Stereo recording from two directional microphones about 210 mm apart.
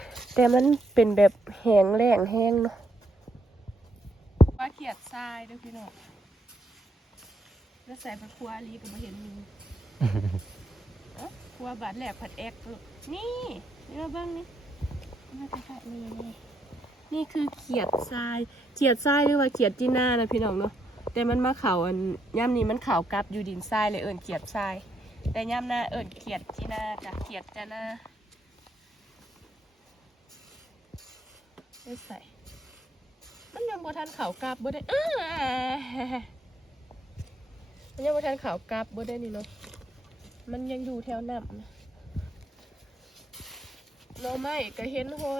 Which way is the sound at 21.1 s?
20° left (ahead or behind).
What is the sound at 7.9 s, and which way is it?
Speech, centre (ahead or behind).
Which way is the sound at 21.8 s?
10° left (ahead or behind).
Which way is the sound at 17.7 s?
15° left (ahead or behind).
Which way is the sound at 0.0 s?
Centre (ahead or behind).